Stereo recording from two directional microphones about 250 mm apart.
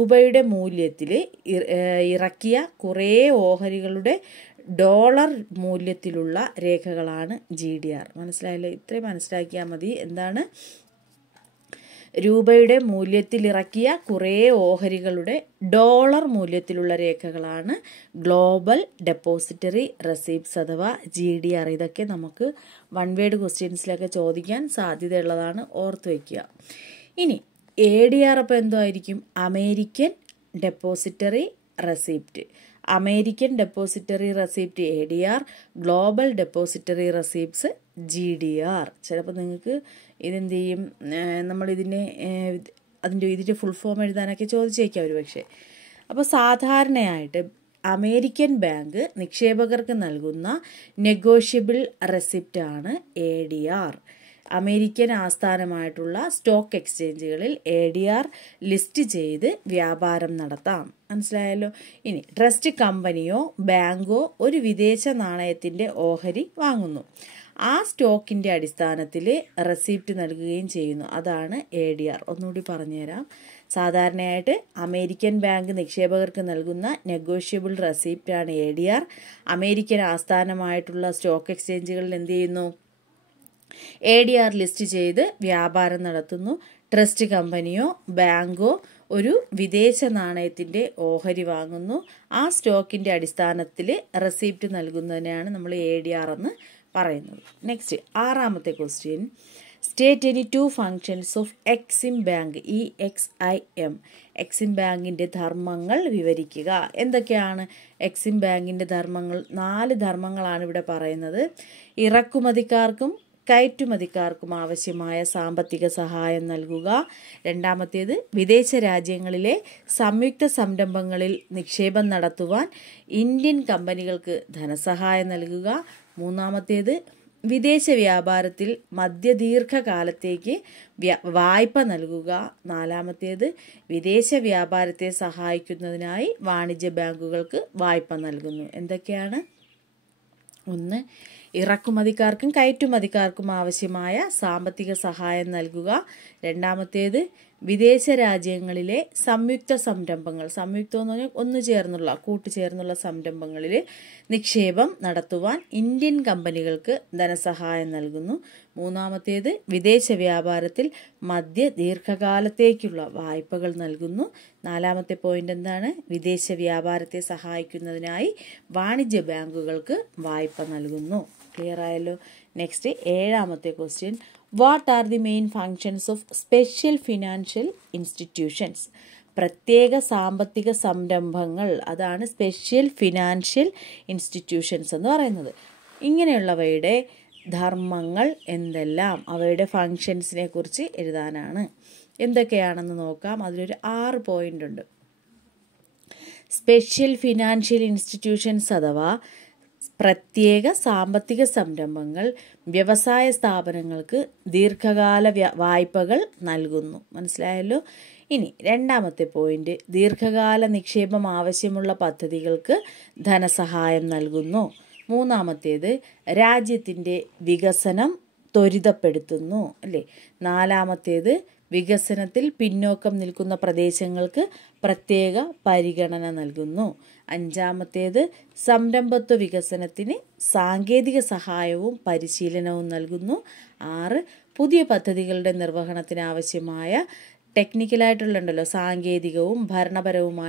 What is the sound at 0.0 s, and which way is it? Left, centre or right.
Speech, right.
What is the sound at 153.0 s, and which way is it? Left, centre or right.
Speech, right.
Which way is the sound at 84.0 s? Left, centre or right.
Right.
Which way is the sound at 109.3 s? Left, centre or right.
Right.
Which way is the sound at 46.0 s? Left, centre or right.
Right.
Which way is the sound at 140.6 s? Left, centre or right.
Right.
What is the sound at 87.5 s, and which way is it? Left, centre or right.
Speech, right.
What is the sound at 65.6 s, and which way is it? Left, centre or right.
A woman's voice, right.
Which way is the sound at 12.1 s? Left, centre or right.
Right.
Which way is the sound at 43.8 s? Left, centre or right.
Right.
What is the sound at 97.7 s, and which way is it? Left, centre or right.
Speech, right.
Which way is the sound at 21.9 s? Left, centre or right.
Right.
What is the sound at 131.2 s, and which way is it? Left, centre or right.
Speech, right.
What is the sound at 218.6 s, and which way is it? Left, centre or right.
Speech, right.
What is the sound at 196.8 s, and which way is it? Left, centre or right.
Speech, right.